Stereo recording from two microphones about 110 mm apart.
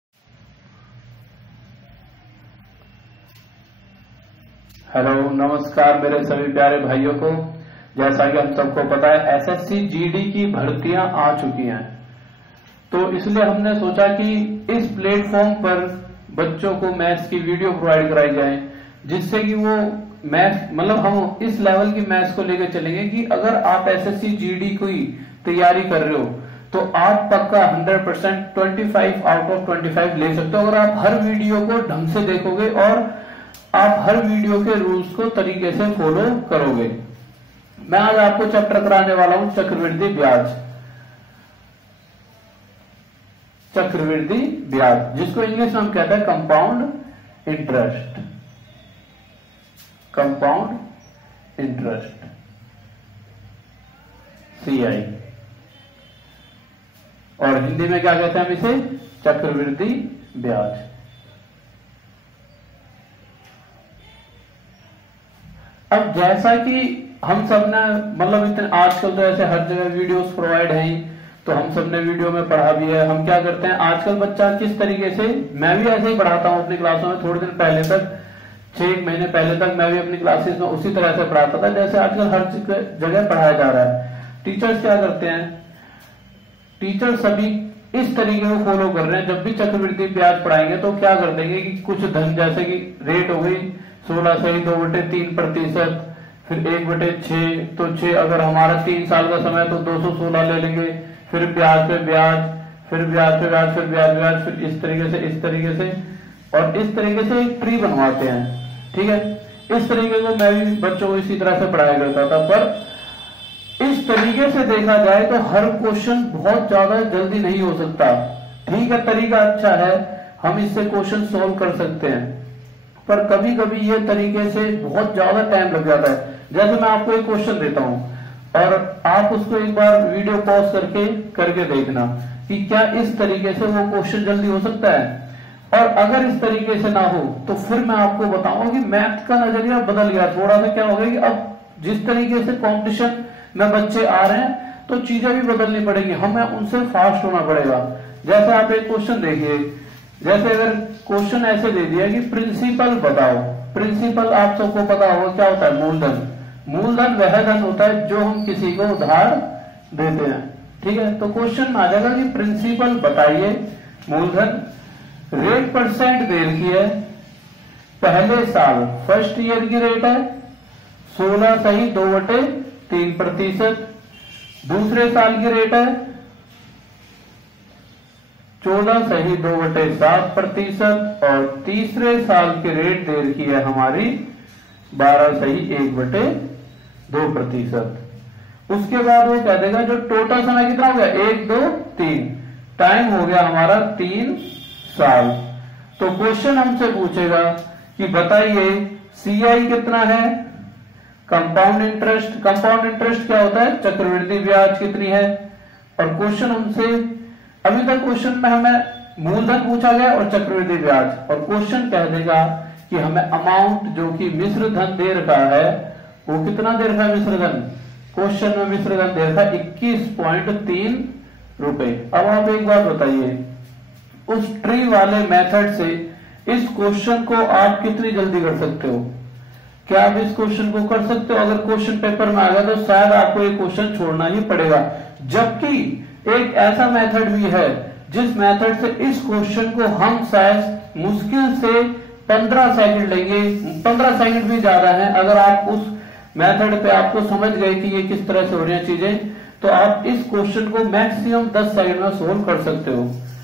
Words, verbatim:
Hello नमस्कार मेरे सभी प्यारे भाइयों को। जैसा कि हम सबको पता है एसएससी जीडी की भर्तियां आ चुकी हैं, तो इसलिए हमने सोचा कि इस प्लेटफॉर्म पर बच्चों को मैथ्स की वीडियो प्रोवाइड कराई जाए, जिससे कि वो मैथ्स मतलब हम इस लेवल की मैथ्स को लेकर चलेंगे कि अगर आप एसएससी जीडी की तैयारी कर रहे हो तो आप पक्का हंड्रेड परसेंट पच्चीस आउट ऑफ पच्चीस ले सकते हो, अगर आप हर वीडियो को ढंग से देखोगे और आप हर वीडियो के रूल्स को तरीके से फॉलो करोगे। मैं आज आपको चैप्टर कराने वाला हूं चक्रवृद्धि ब्याज, चक्रवृद्धि ब्याज जिसको इंग्लिश में हम कहते हैं compound interest, compound interest CI, और हिंदी में क्या कहते हैं हम इसे, चक्रवृद्धि ब्याज। अब जैसा कि हम सब ने मतलब इतने आजकल तो ऐसे हर जगह वीडियोस प्रोवाइड हैं, तो हम सब ने वीडियो में पढ़ा भी है। हम क्या करते हैं आजकल बच्चा किस तरीके से, मैं भी ऐसे ही पढ़ाता हूं अपनी क्लासों में, थोड़े दिन पहले तक छह महीने पहले तक मैं भी अपनी क्लासेस में उसी तरह से पढ़ाता था जैसे आजकल हर जगह पढ़ाया जा रहा है। टीचर्स क्या करते हैं, टीचर सभी इस तरीके को फॉलो कर रहे हैं। जब भी चक्रवृद्धि ब्याज पढ़ाएंगे तो क्या कर देंगे कि कुछ धन जैसे कि रेट हो गई सोलह से दो बटे तीन प्रतिशत, फिर एक बटे छह, तो छह अगर हमारा तीन साल का समय तो दो सौ सोलह ले लेंगे, फिर ब्याज पे ब्याज, फिर ब्याज पे ब्याज, फिर ब्याज ब्याज, फिर इस तरीके से इस तरीके से और इस तरीके से एक ट्री बनवाते हैं। ठीक है, इस तरीके को मैं भी बच्चों को इसी तरह से पढ़ाया करता था, पर इस तरीके से देखा जाए तो हर क्वेश्चन बहुत ज्यादा जल्दी नहीं हो सकता। ठीक है, तरीका अच्छा है, हम इससे क्वेश्चन सोल्व कर सकते हैं, पर कभी कभी ये तरीके से बहुत ज्यादा टाइम लग जाता है। जैसे मैं आपको एक क्वेश्चन देता हूं और आप उसको एक बार वीडियो पॉज करके करके देखना कि क्या इस तरीके से वो क्वेश्चन जल्दी हो सकता है, और अगर इस तरीके से ना हो तो फिर मैं आपको बताऊंगा कि मैथ का नजरिया बदल गया थोड़ा सा। क्या हो गया कि अब जिस तरीके से कॉम्पिटिशन में बच्चे आ रहे हैं तो चीजें भी बदलनी पड़ेगी, हमें उनसे फास्ट होना पड़ेगा। जैसे आप एक क्वेश्चन देखिए, जैसे अगर क्वेश्चन ऐसे दे दिया कि प्रिंसिपल बताओ, प्रिंसिपल आप सबको पता होगा क्या होता है, मूलधन। मूलधन वह धन होता है जो हम किसी को उधार देते हैं। ठीक है, तो क्वेश्चन में आ जाएगा कि प्रिंसिपल बताइए, मूलधन, रेट परसेंट दे रखी है, पहले साल फर्स्ट ईयर की रेट है सोलह सही दो बटे तीन प्रतिशत, दूसरे साल की रेट है चौदह सही दो बटे सात प्रतिशत, और तीसरे साल की रेट दे रखी है हमारी बारह सही एक बटे दो प्रतिशत। उसके बाद वो कह देगा जो टोटल समय कितना हो गया, एक दो तीन, टाइम हो गया हमारा तीन साल। तो क्वेश्चन हमसे पूछेगा कि बताइए सीआई कितना है, कंपाउंड इंटरेस्ट, कंपाउंड इंटरेस्ट क्या होता है, चक्रवृद्धि ब्याज कितनी है। और क्वेश्चन हमसे अभी तक क्वेश्चन में हमें मूलधन पूछा गया और चक्रवृद्धि ब्याज, और क्वेश्चन कह देगा कि हमें अमाउंट जो कि मिश्र धन दे रखा है वो कितना दे रखा है, मिश्र धन, क्वेश्चन में मिश्र धन दे रखा है इक्कीस पॉइंट तीन रुपए। अब आप एक बात बताइए, उस ट्री वाले मेथड से इस क्वेश्चन को आप कितनी जल्दी कर सकते हो, क्या आप इस क्वेश्चन को कर सकते हो। अगर क्वेश्चन पेपर में आ गया तो शायद आपको एक क्वेश्चन छोड़ना ही पड़ेगा, जबकि एक ऐसा मेथड भी है जिस मेथड से इस क्वेश्चन को हम शायद मुश्किल से पंद्रह सेकंड लेंगे, पंद्रह सेकंड भी ज्यादा है। अगर आप उस मेथड पे आपको समझ गए कि ये किस तरह से हो रही है चीजें, तो आप इस क्वेश्चन को मैक्सिमम दस सेकंड में सोल्व कर सकते हो।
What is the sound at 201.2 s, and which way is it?
Speech, 30° right (ahead or behind).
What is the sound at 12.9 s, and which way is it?
Speech, 30° right (ahead or behind).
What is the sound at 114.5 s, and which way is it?
A man's voice, 30° right (ahead or behind).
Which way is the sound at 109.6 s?
30° right (ahead or behind).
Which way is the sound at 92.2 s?
30° right (ahead or behind).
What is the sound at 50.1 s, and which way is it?
A man's voice, 30° right (ahead or behind).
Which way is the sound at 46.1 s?
30° right (ahead or behind).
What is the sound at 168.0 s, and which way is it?
A man's voice, 30° right (ahead or behind).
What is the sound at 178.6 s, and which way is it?
A man's voice, 30° right (ahead or behind).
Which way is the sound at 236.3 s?
30° right (ahead or behind).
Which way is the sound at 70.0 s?
35° right (ahead or behind).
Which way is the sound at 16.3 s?
35° right (ahead or behind).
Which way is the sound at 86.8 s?
30° right (ahead or behind).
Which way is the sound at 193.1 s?
30° right (ahead or behind).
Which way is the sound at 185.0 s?
30° right (ahead or behind).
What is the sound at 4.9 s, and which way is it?
Speech, 30° right (ahead or behind).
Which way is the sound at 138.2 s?
30° right (ahead or behind).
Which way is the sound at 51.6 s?
35° right (ahead or behind).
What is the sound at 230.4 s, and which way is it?
Speech, 30° right (ahead or behind).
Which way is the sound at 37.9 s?
30° right (ahead or behind).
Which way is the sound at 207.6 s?
30° right (ahead or behind).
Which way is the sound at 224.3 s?
30° right (ahead or behind).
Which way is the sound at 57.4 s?
30° right (ahead or behind).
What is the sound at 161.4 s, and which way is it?
A man's voice, 30° right (ahead or behind).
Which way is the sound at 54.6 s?
30° right (ahead or behind).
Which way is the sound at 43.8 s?
30° right (ahead or behind).